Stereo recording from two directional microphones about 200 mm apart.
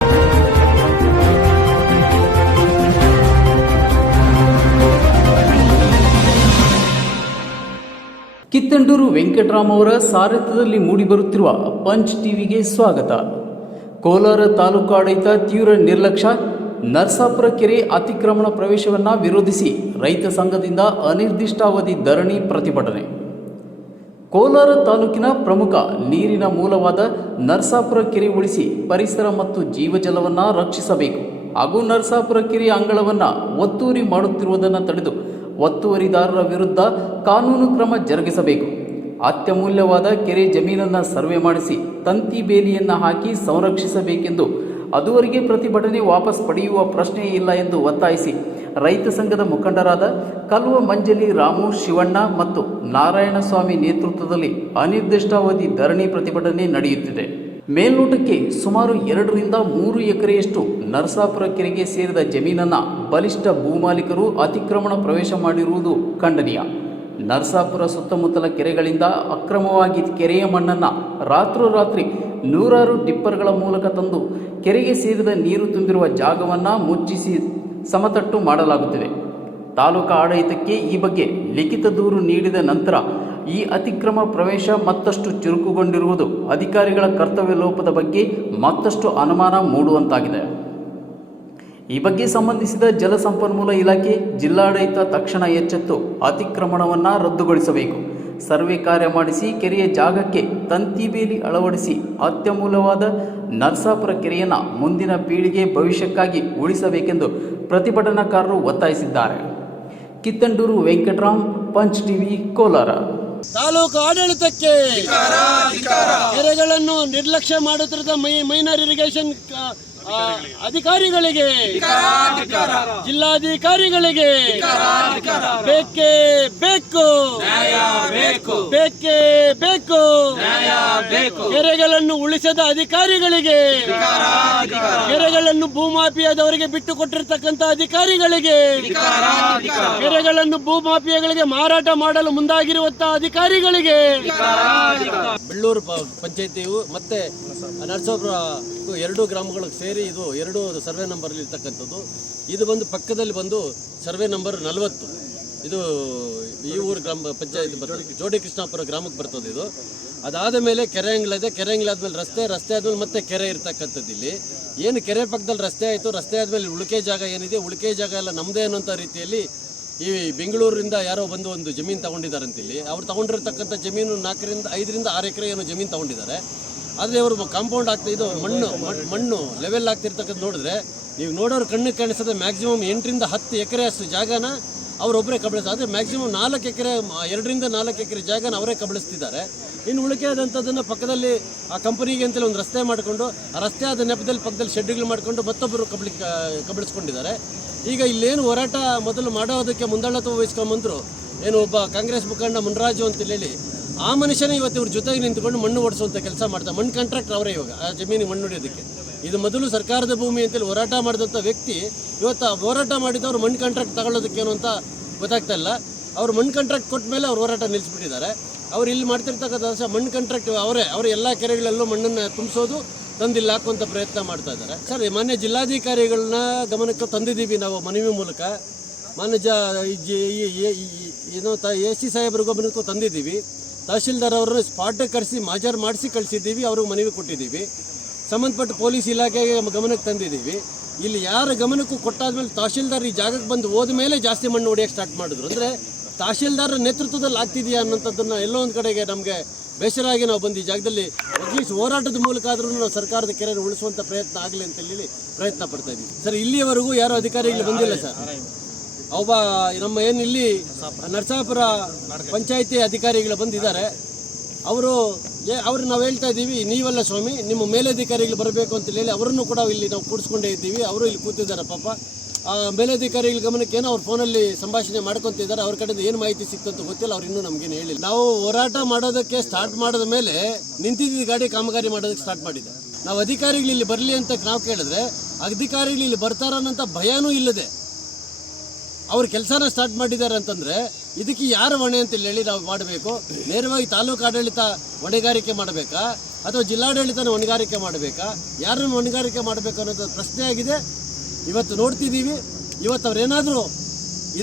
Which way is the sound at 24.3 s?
Centre (ahead or behind).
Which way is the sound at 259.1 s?
10° left (ahead or behind).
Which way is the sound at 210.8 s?
Centre (ahead or behind).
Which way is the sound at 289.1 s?
10° left (ahead or behind).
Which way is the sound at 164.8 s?
Centre (ahead or behind).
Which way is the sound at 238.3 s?
5° left (ahead or behind).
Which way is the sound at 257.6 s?
10° right (ahead or behind).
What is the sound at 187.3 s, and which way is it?
Speech, centre (ahead or behind).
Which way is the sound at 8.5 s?
5° left (ahead or behind).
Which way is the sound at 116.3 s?
10° left (ahead or behind).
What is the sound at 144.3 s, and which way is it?
Male singing, 20° right (ahead or behind).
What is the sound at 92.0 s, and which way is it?
A man's voice, centre (ahead or behind).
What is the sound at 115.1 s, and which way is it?
Chant, 10° right (ahead or behind).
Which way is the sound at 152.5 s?
5° left (ahead or behind).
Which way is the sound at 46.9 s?
5° right (ahead or behind).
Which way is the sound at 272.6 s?
5° left (ahead or behind).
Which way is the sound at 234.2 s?
10° left (ahead or behind).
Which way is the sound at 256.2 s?
5° left (ahead or behind).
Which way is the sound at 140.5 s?
Centre (ahead or behind).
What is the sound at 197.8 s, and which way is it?
Speech, centre (ahead or behind).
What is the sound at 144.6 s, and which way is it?
Speech, centre (ahead or behind).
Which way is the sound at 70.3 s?
5° right (ahead or behind).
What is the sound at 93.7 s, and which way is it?
A woman's voice, centre (ahead or behind).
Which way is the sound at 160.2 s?
Centre (ahead or behind).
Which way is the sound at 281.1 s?
15° left (ahead or behind).